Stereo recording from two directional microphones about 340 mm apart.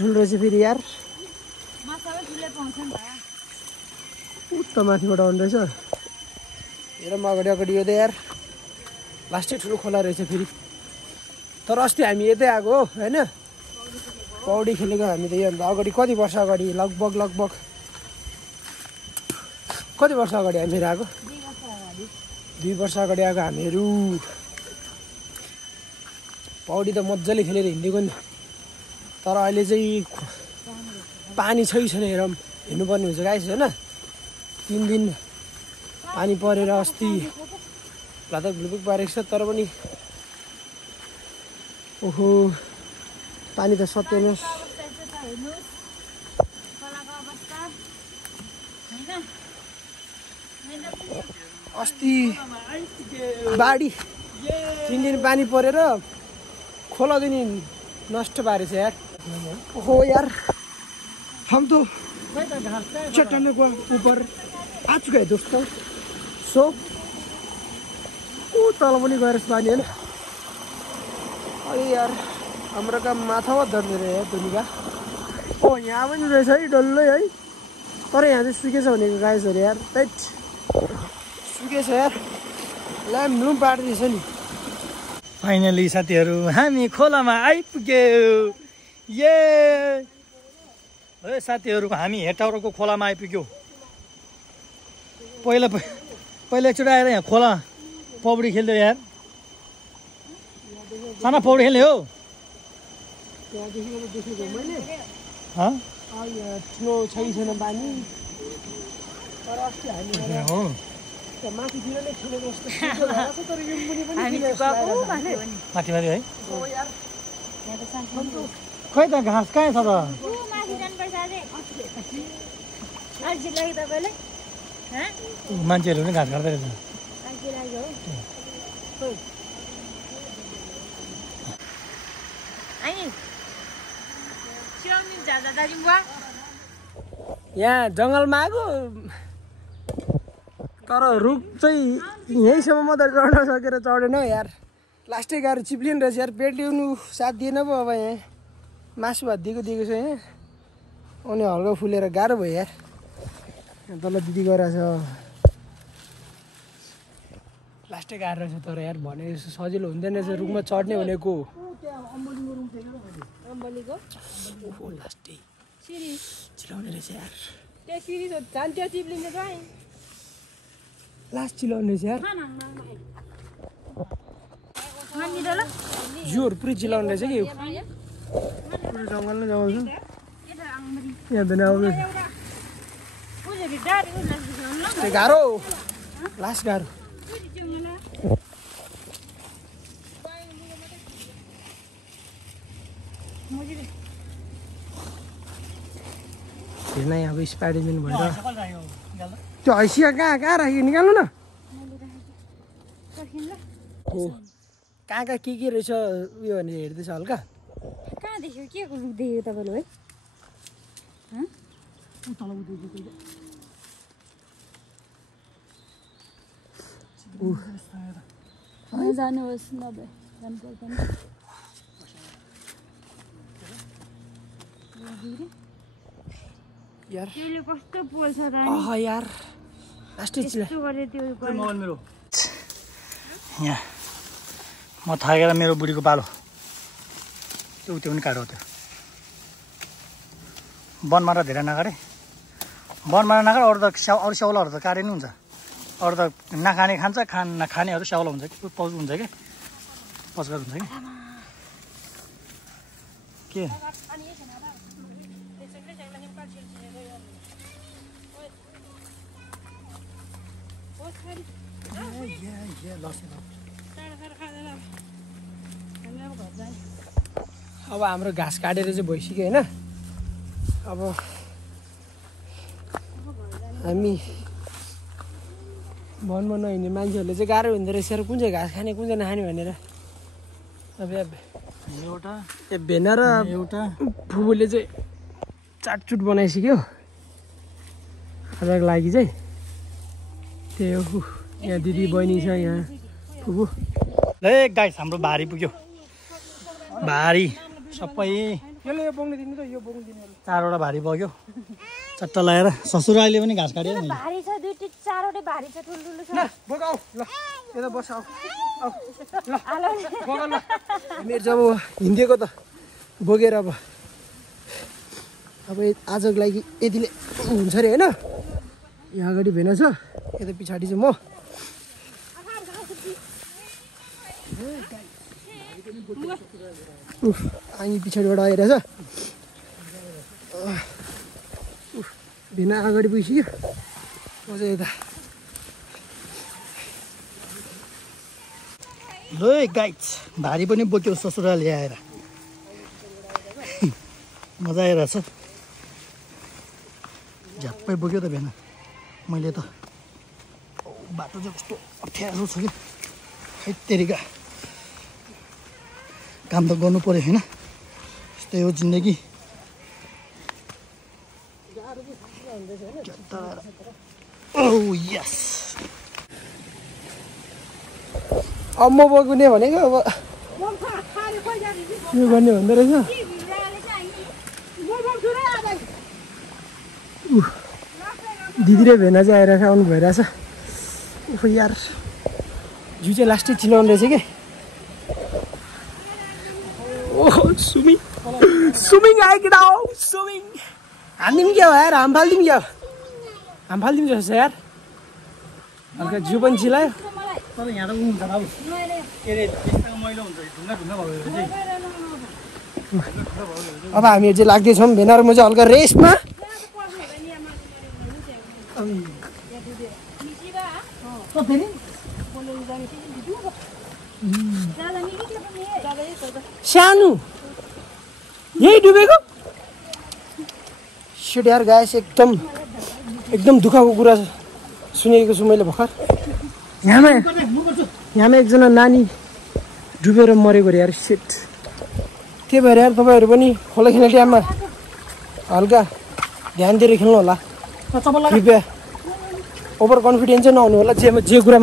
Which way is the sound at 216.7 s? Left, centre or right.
Centre.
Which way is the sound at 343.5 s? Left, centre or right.
Centre.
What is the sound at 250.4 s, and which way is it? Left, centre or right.
Speech, centre.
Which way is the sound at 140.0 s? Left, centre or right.
Centre.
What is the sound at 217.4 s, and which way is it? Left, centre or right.
Speech, centre.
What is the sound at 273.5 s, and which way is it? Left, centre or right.
Walk, centre.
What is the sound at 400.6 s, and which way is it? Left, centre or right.
Speech, centre.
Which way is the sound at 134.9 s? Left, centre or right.
Left.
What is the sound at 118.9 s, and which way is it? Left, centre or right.
Speech, centre.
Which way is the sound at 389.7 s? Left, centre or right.
Centre.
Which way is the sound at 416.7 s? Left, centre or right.
Centre.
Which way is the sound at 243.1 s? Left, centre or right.
Centre.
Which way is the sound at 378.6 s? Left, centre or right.
Centre.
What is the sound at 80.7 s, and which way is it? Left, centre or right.
Stomach rumble, centre.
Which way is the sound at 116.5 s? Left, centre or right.
Centre.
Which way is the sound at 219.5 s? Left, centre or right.
Centre.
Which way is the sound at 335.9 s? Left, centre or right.
Centre.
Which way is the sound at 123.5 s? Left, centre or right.
Centre.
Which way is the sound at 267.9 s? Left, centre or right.
Centre.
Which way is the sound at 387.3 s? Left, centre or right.
Centre.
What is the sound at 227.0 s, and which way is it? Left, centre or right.
Speech, centre.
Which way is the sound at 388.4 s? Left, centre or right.
Centre.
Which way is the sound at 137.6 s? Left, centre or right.
Centre.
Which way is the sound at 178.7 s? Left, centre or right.
Centre.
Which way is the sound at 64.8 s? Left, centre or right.
Centre.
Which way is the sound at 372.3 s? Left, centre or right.
Centre.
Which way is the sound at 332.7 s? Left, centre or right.
Centre.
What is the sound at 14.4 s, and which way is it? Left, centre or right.
Speech, centre.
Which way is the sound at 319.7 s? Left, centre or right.
Centre.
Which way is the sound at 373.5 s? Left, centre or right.
Centre.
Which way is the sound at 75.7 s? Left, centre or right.
Centre.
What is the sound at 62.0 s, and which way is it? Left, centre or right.
Speech, centre.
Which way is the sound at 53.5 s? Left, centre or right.
Centre.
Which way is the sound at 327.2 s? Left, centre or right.
Centre.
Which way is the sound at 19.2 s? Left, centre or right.
Centre.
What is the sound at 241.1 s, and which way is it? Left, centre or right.
Speech, centre.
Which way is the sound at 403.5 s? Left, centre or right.
Centre.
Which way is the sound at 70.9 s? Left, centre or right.
Centre.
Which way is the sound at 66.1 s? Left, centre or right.
Centre.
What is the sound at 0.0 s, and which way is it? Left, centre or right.
Speech, centre.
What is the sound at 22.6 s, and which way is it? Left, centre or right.
Speech, centre.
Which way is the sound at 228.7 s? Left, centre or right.
Centre.